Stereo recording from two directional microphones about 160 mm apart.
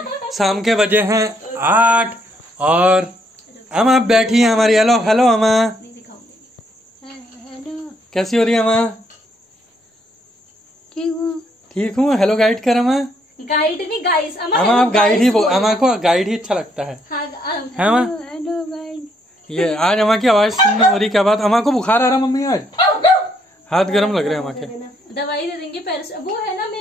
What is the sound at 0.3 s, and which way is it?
A man's voice, centre (ahead or behind).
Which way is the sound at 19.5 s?
5° left (ahead or behind).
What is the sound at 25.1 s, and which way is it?
A woman's voice, 90° left.